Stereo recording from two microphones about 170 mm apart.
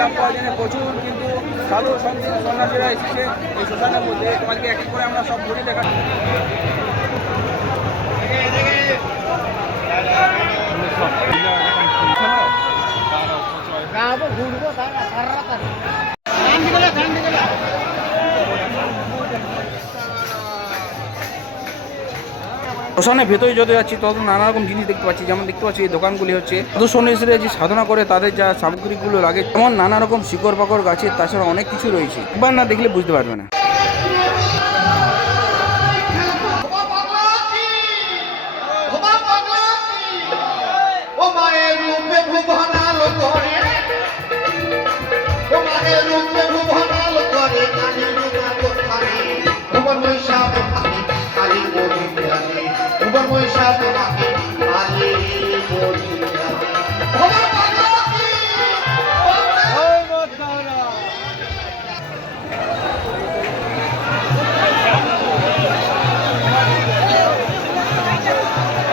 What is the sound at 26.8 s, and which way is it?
A man's voice, 35° left (ahead or behind).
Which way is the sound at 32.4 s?
25° left (ahead or behind).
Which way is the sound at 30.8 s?
35° left (ahead or behind).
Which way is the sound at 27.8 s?
20° left (ahead or behind).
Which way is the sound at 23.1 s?
30° left (ahead or behind).